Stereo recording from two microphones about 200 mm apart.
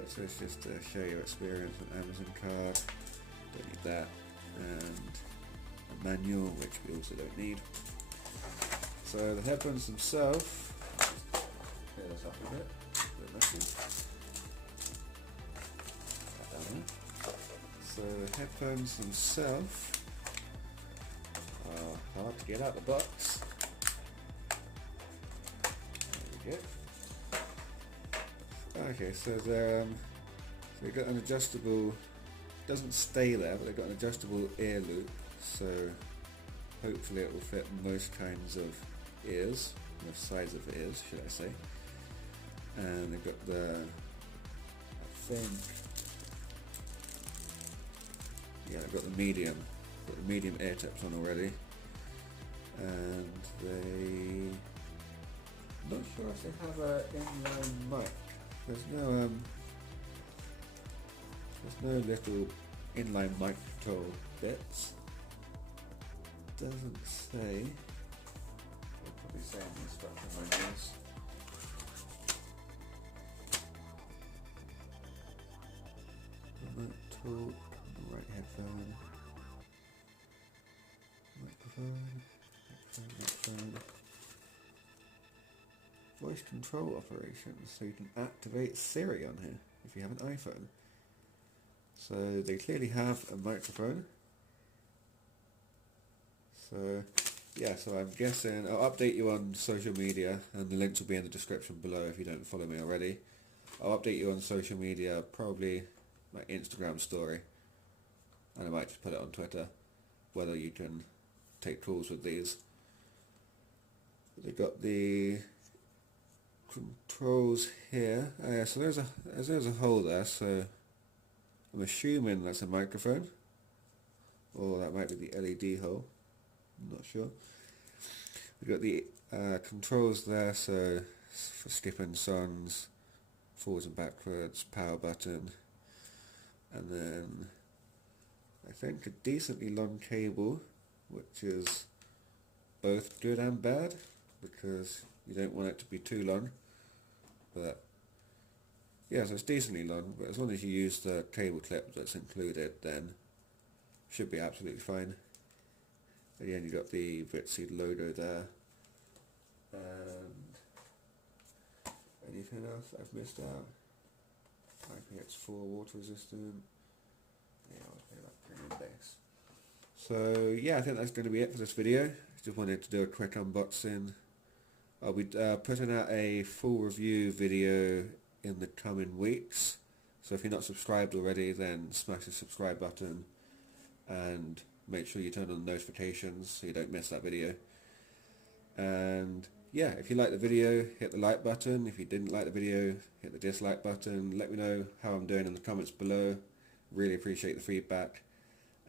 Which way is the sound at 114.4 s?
40° right (ahead or behind).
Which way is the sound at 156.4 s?
40° right (ahead or behind).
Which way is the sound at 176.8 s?
45° right (ahead or behind).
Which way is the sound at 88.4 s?
35° right (ahead or behind).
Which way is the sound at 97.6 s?
45° right (ahead or behind).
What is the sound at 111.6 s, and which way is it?
Speech, 40° right (ahead or behind).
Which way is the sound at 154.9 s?
40° right (ahead or behind).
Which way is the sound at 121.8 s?
45° right (ahead or behind).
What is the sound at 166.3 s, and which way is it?
Speech, 25° right (ahead or behind).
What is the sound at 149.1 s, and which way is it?
Speech, 40° right (ahead or behind).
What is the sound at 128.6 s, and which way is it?
Speech, 45° right (ahead or behind).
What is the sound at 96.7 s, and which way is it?
Speech, 30° right (ahead or behind).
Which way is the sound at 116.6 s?
40° right (ahead or behind).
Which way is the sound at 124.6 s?
40° right (ahead or behind).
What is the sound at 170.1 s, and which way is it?
Speech, 35° right (ahead or behind).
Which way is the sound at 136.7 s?
45° right (ahead or behind).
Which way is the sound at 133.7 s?
45° right (ahead or behind).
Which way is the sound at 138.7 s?
40° right (ahead or behind).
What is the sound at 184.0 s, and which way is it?
Speech, 40° right (ahead or behind).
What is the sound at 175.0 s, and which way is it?
Speech, 45° right (ahead or behind).